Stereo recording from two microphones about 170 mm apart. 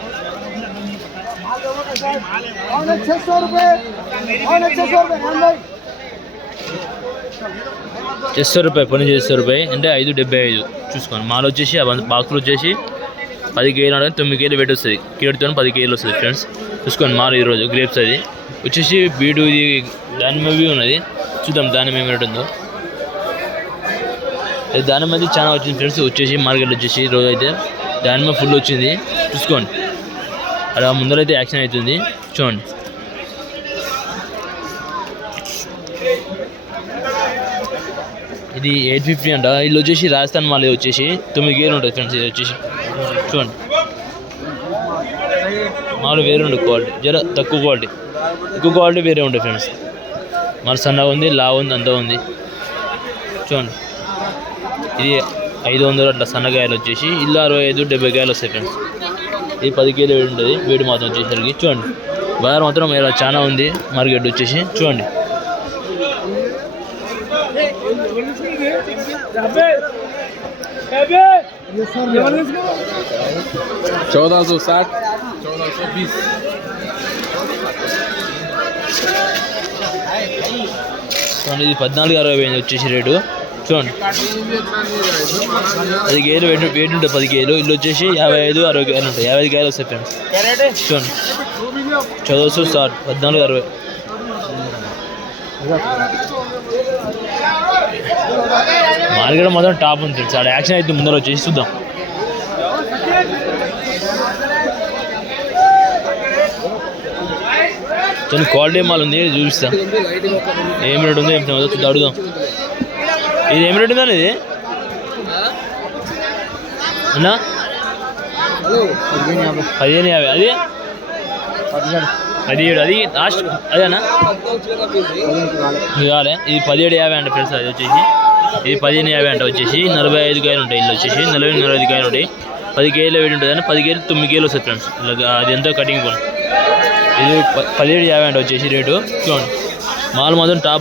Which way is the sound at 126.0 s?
25° left (ahead or behind).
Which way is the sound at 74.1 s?
50° right (ahead or behind).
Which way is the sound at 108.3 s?
5° left (ahead or behind).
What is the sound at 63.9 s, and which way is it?
Speech, 20° left (ahead or behind).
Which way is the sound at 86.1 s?
15° left (ahead or behind).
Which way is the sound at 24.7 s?
15° left (ahead or behind).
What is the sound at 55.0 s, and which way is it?
A man's voice, 5° left (ahead or behind).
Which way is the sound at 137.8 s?
15° left (ahead or behind).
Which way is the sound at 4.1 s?
40° left (ahead or behind).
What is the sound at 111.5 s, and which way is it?
Speech, 30° left (ahead or behind).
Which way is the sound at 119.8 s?
15° left (ahead or behind).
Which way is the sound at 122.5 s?
Centre (ahead or behind).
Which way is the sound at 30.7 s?
15° left (ahead or behind).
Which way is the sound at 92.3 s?
15° left (ahead or behind).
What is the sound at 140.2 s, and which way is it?
Speech, centre (ahead or behind).